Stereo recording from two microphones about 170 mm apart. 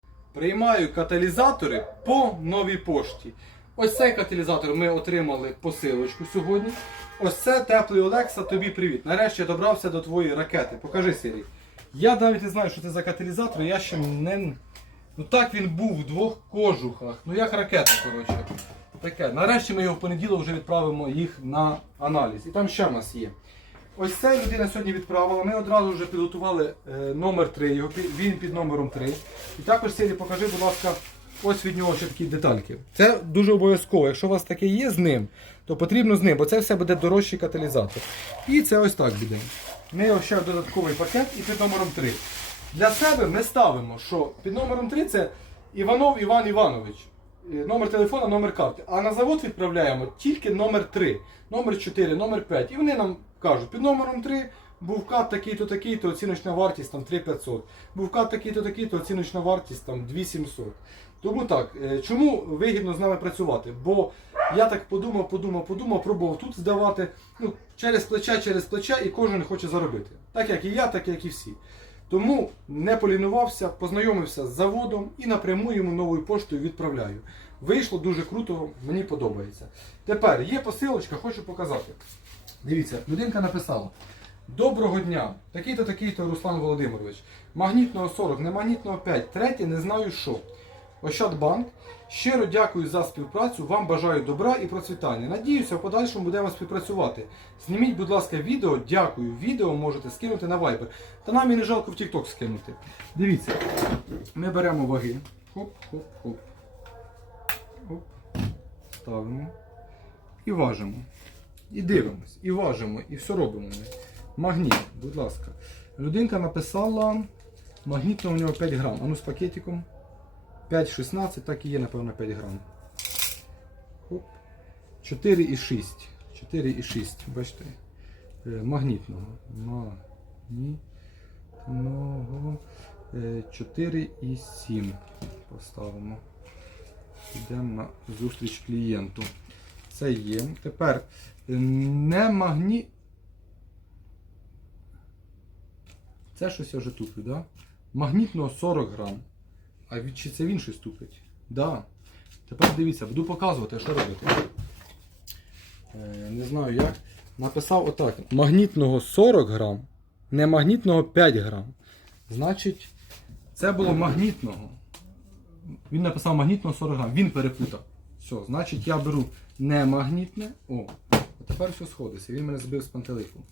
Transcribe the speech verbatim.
Приймаю каталізатори по новій пошті. Ось цей каталізатор ми отримали посилочку сьогодні. Ось це теплий Олекса, тобі привіт. Нарешті я добрався до твоєї ракети. Покажи, Сергій. Я навіть не знаю, що це за каталізатор, я ще не... Ну так він був в двох кожухах. Ну як ракета, коротше. Таке. Нарешті ми його в понеділок вже відправимо їх на аналіз. І там ще в нас є. Ось ця людина сьогодні відправила. Ми одразу вже підготували е, номер три, його, він під номером три. І також, Сергій, покажи, будь ласка, ось від нього ще такі детальки. Це дуже обов'язково. Якщо у вас таке є з ним, то потрібно з ним, бо це все буде дорожчий каталізатор. І це ось так буде. Ми його ще в додатковий пакет і під номером три. Для себе ми ставимо, що під номером три це Іванов Іван Іванович. Номер телефона, номер карти. А на завод відправляємо тільки номер три, номер чотири, номер п'ять. І вони нам кажуть, під номером три був кат такий-то, такий-то, оціночна вартість там три п'ятсот. Був кат такий-то, такий-то, оціночна вартість там дві сімсот. Тому так, чому вигідно з нами працювати? Бо я так подумав, подумав, подумав, пробував тут здавати, ну, через плече, через плече, і кожен хоче заробити. Так як і я, так як і всі. Тому не полінувався, познайомився з заводом і напряму йому новою поштою відправляю. Вийшло дуже круто, мені подобається. Тепер є посилочка, хочу показати. Дивіться, людинка написала. Доброго дня, такий-то, такий-то Руслан Володимирович. Магнітного сорок, не магнітного п'ять, третє не знаю що. Ощадбанк. Щиро дякую за співпрацю, вам бажаю добра і процвітання. Надіюся, в подальшому будемо співпрацювати. Зніміть, будь ласка, відео, дякую. Відео можете скинути на Viber. Та нам і не жалко в TikTok скинути. Дивіться, ми беремо ваги. Хоп-хоп-хоп. Хоп. Ставимо. І важимо. І дивимось, і важимо, і все робимо. Магніт, будь ласка. Людинка написала, магнітно у нього п'ять грам. А ну з пакетиком. п'ять шістнадцять, так і є, напевно, п'ять грам. Хоп. чотири і шість. чотири і шість, бачите, магнітного. Магнітного. чотири і сім поставимо. Йдемо на зустріч клієнту. Це є. Тепер не магні... Це щось я вже туплю, да? Магнітного сорок грам. А чи це він щось тупить? Да. Тепер дивіться, буду показувати, що робити. Е, не знаю як. Написав отак. Магнітного сорок грам, не магнітного п'ять грам. Значить, це було магнітного. Він написав магнітного сорок грам. Він перепутав. Все, значить я беру не магнітне. О, а тепер все сходиться. Він мене збив з пантелику.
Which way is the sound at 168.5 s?
20° right (ahead or behind).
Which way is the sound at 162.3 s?
30° left (ahead or behind).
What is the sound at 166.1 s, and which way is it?
Speech, 10° left (ahead or behind).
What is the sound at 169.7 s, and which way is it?
Speech, 15° left (ahead or behind).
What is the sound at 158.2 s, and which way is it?
Speech, 60° left (ahead or behind).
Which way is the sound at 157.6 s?
50° left (ahead or behind).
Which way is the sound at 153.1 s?
15° left (ahead or behind).